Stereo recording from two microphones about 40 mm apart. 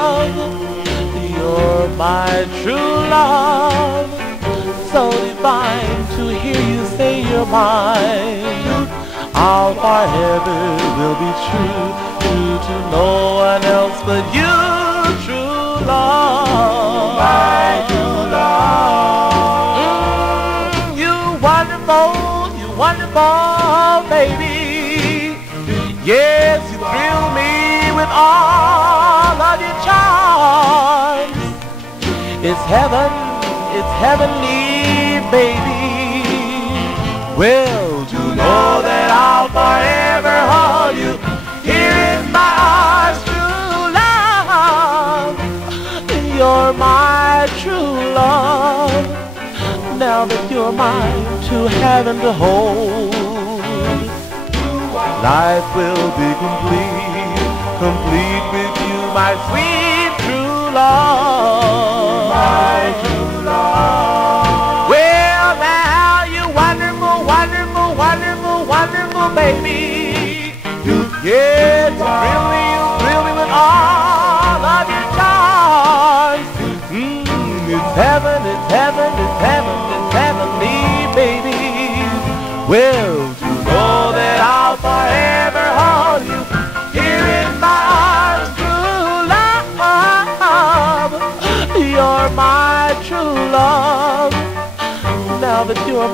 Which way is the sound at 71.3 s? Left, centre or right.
Centre.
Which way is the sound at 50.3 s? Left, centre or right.
Centre.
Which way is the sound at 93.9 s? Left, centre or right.
Left.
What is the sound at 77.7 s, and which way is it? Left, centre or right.
Music, centre.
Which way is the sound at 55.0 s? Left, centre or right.
Centre.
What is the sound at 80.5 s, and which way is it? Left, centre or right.
Music, centre.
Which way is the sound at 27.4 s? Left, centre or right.
Left.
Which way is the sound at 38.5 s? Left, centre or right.
Centre.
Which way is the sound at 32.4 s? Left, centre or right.
Centre.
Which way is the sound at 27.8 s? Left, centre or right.
Centre.